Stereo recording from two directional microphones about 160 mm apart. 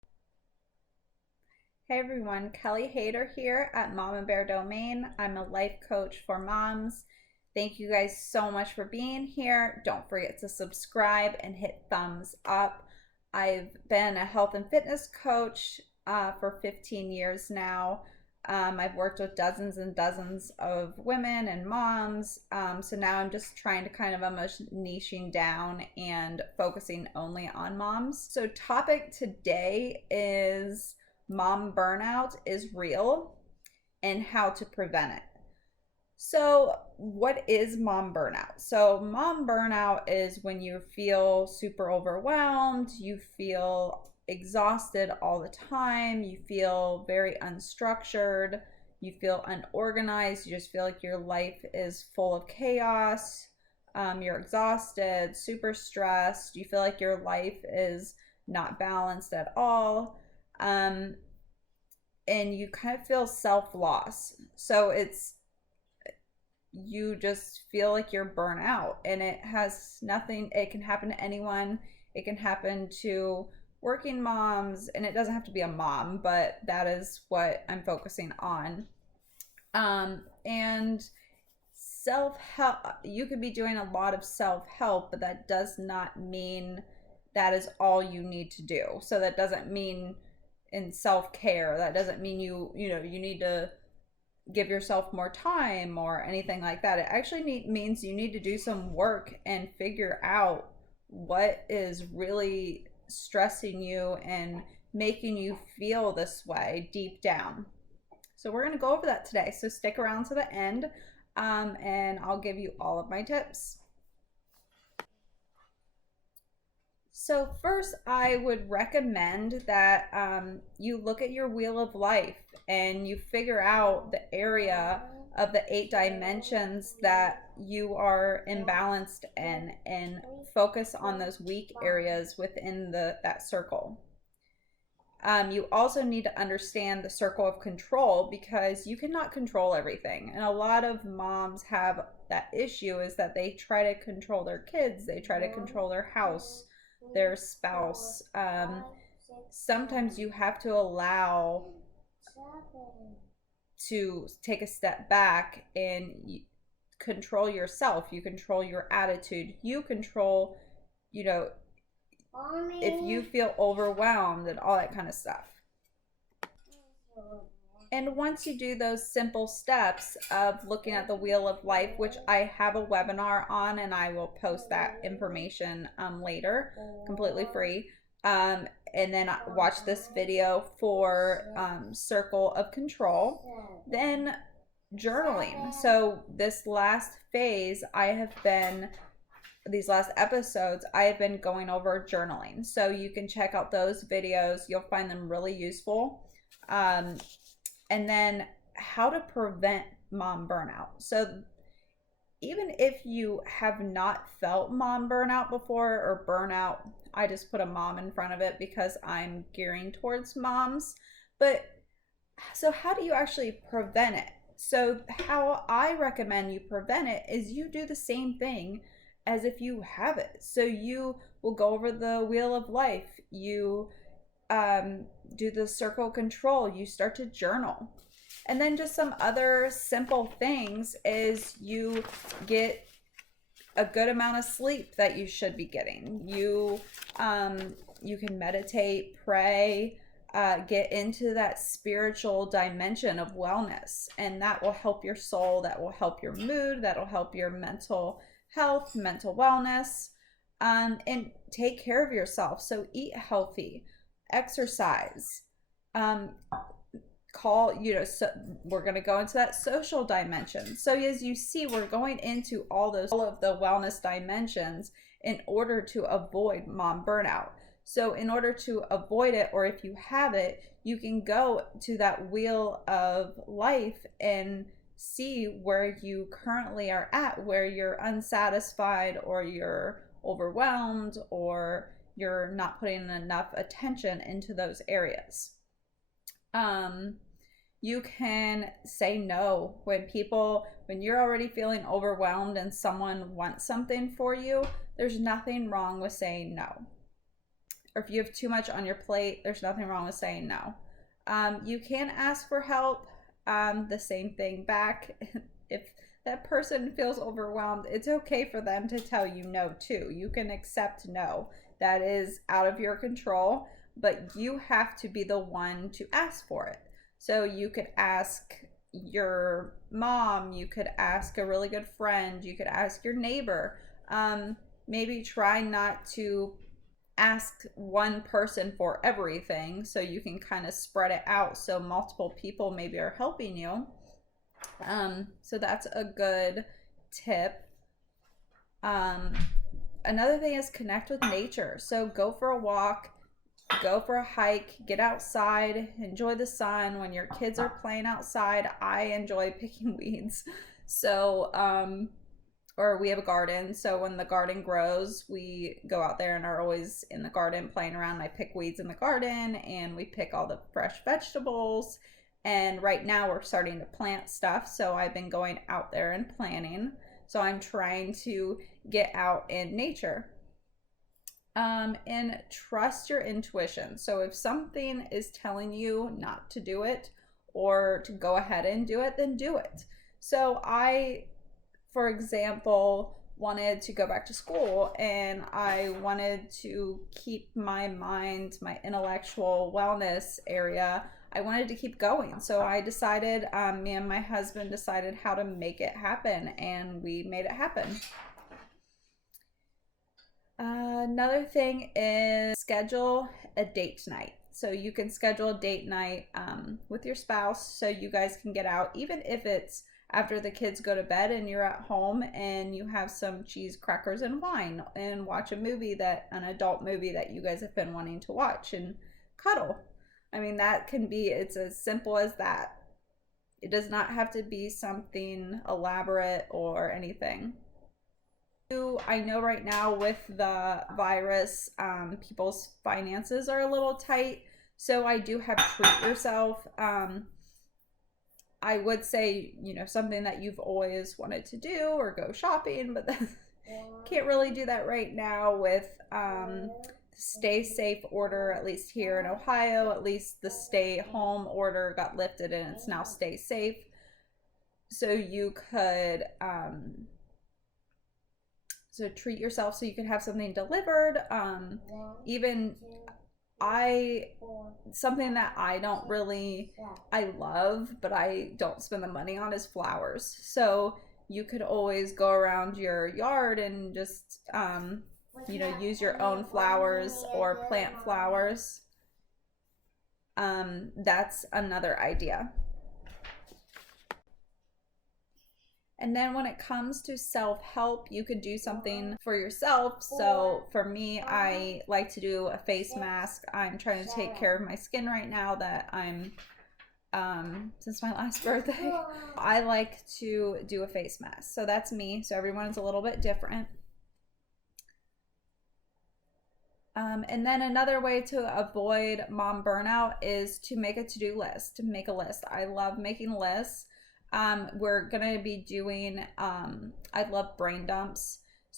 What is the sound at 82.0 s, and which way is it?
A woman's voice, 20° left (ahead or behind).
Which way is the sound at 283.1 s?
20° left (ahead or behind).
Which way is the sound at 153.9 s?
15° left (ahead or behind).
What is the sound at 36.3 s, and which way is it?
Speech, 15° left (ahead or behind).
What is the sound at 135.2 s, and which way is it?
Speech, 15° left (ahead or behind).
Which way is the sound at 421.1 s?
20° left (ahead or behind).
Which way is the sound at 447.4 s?
15° left (ahead or behind).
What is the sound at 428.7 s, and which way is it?
Speech, 20° left (ahead or behind).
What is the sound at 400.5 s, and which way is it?
Speech, 20° left (ahead or behind).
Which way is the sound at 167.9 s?
20° left (ahead or behind).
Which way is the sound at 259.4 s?
20° left (ahead or behind).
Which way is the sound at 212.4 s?
20° left (ahead or behind).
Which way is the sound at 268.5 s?
15° left (ahead or behind).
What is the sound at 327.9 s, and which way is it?
Speech, 20° left (ahead or behind).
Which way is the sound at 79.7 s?
20° left (ahead or behind).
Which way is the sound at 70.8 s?
15° left (ahead or behind).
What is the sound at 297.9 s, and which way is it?
Speech, 20° left (ahead or behind).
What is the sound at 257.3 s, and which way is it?
Speech, 20° left (ahead or behind).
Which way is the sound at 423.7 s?
20° left (ahead or behind).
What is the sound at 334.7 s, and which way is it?
A woman's voice, 20° left (ahead or behind).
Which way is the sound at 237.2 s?
15° left (ahead or behind).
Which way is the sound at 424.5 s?
15° left (ahead or behind).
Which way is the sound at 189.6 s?
20° left (ahead or behind).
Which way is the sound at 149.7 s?
20° left (ahead or behind).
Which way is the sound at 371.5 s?
20° left (ahead or behind).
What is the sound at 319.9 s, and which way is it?
Speech, 15° left (ahead or behind).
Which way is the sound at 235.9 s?
20° left (ahead or behind).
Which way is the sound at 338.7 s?
20° left (ahead or behind).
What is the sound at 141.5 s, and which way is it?
Speech, 15° left (ahead or behind).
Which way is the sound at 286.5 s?
20° left (ahead or behind).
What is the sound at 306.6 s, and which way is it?
Speech, 20° left (ahead or behind).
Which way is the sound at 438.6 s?
20° left (ahead or behind).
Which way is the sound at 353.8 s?
20° left (ahead or behind).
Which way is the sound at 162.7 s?
20° left (ahead or behind).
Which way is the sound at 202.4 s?
15° left (ahead or behind).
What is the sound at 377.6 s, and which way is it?
Speech, 20° left (ahead or behind).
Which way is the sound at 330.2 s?
20° left (ahead or behind).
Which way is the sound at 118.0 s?
20° left (ahead or behind).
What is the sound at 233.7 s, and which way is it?
Speech, 20° left (ahead or behind).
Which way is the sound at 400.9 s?
20° left (ahead or behind).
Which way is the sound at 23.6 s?
20° left (ahead or behind).